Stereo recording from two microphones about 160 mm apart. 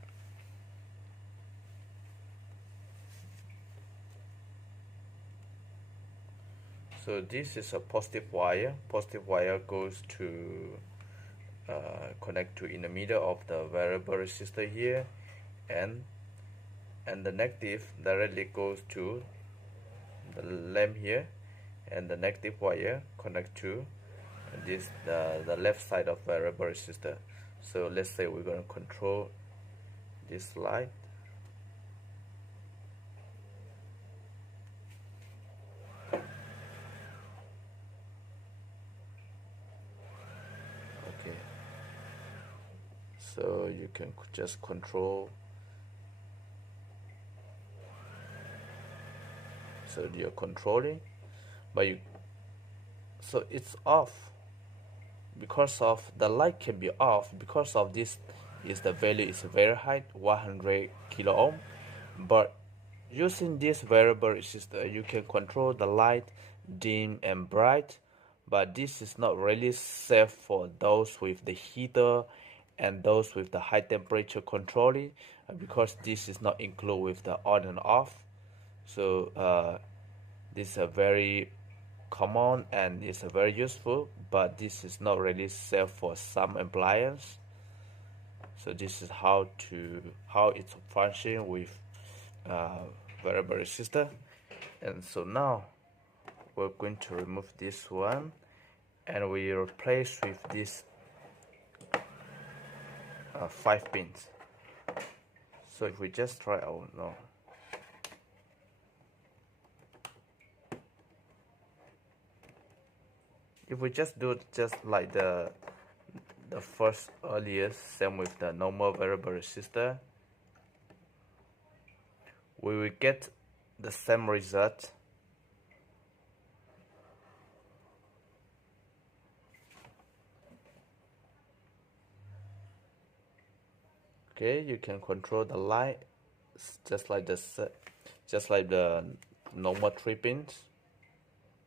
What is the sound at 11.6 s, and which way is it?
Speech, 15° right (ahead or behind).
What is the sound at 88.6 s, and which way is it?
Speech, 40° right (ahead or behind).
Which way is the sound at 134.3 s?
30° right (ahead or behind).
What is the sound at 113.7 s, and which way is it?
Speech, 15° right (ahead or behind).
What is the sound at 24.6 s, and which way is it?
Speech, 15° right (ahead or behind).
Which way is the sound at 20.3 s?
10° right (ahead or behind).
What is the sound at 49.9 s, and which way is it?
Speech, 25° right (ahead or behind).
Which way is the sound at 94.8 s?
Centre (ahead or behind).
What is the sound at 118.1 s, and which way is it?
Speech, 10° right (ahead or behind).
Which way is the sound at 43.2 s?
25° right (ahead or behind).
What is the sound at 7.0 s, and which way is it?
Speech, 10° right (ahead or behind).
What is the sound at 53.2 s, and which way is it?
Speech, 30° right (ahead or behind).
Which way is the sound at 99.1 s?
5° right (ahead or behind).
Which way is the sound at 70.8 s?
35° right (ahead or behind).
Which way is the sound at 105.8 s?
20° right (ahead or behind).